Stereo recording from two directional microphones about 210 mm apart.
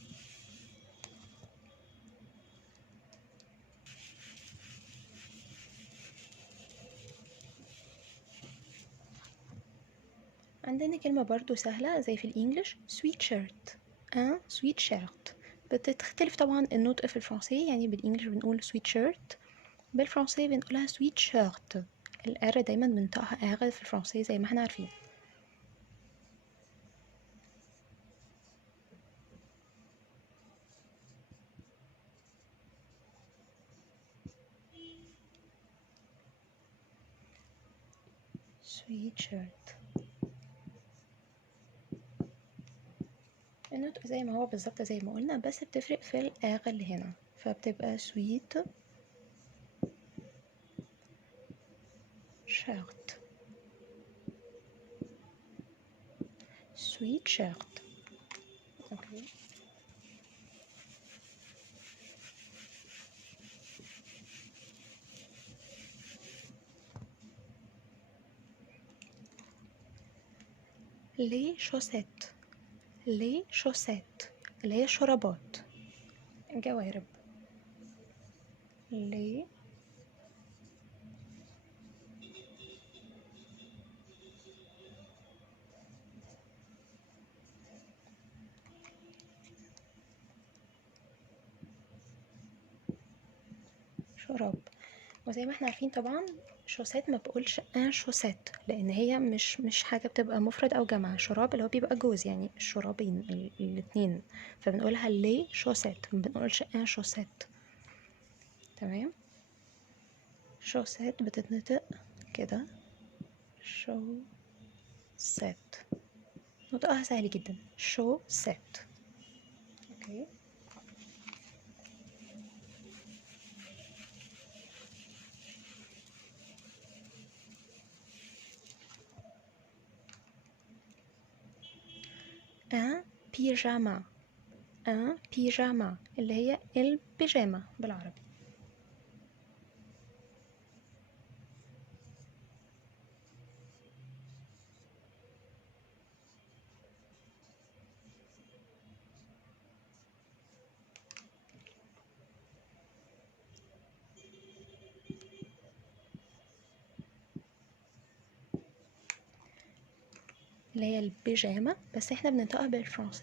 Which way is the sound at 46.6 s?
50° right (ahead or behind).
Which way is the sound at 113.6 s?
50° right (ahead or behind).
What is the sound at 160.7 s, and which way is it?
Speech, 45° right (ahead or behind).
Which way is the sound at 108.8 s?
45° right (ahead or behind).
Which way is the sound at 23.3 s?
55° right (ahead or behind).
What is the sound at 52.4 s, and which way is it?
Speech, 50° right (ahead or behind).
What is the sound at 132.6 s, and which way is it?
A woman's voice, 45° right (ahead or behind).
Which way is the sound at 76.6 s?
50° right (ahead or behind).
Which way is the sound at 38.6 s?
50° right (ahead or behind).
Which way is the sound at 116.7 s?
50° right (ahead or behind).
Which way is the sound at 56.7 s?
50° right (ahead or behind).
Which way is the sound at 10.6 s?
45° right (ahead or behind).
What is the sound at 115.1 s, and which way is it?
Speech, 55° right (ahead or behind).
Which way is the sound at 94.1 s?
50° right (ahead or behind).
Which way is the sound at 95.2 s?
40° right (ahead or behind).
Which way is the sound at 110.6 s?
50° right (ahead or behind).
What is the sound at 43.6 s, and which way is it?
Speech, 40° right (ahead or behind).